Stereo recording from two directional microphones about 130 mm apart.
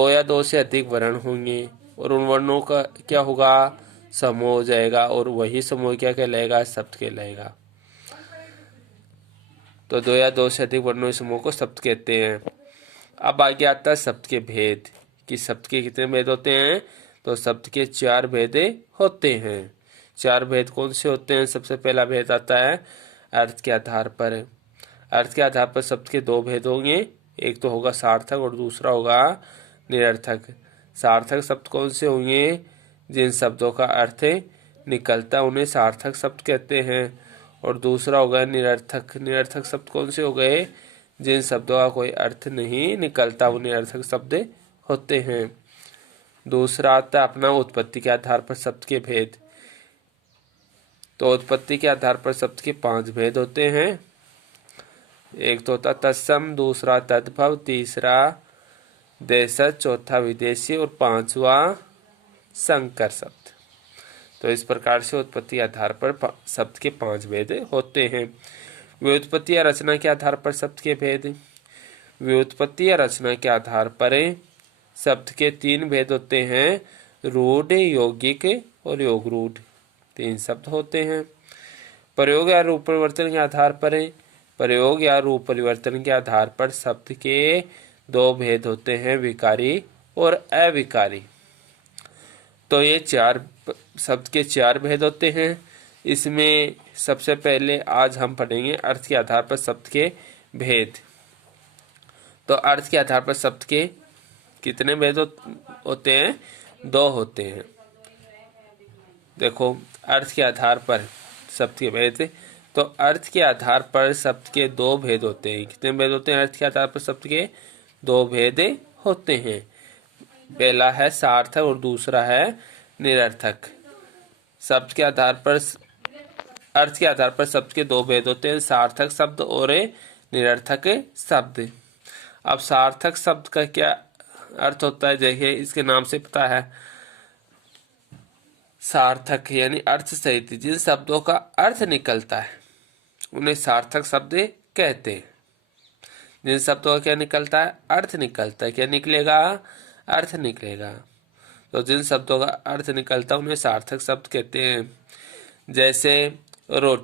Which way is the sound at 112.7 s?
25° right (ahead or behind).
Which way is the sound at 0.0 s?
25° right (ahead or behind).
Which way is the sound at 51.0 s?
25° right (ahead or behind).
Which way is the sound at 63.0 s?
25° right (ahead or behind).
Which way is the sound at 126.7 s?
25° right (ahead or behind).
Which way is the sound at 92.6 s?
20° right (ahead or behind).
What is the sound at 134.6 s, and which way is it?
Speech, 20° right (ahead or behind).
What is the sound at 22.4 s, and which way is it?
Speech, 25° right (ahead or behind).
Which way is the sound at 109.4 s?
25° right (ahead or behind).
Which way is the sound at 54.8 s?
25° right (ahead or behind).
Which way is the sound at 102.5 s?
20° right (ahead or behind).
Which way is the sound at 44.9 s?
25° right (ahead or behind).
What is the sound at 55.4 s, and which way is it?
Speech, 25° right (ahead or behind).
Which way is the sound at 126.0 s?
Centre (ahead or behind).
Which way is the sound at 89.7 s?
25° right (ahead or behind).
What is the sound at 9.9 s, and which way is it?
Speech, 25° right (ahead or behind).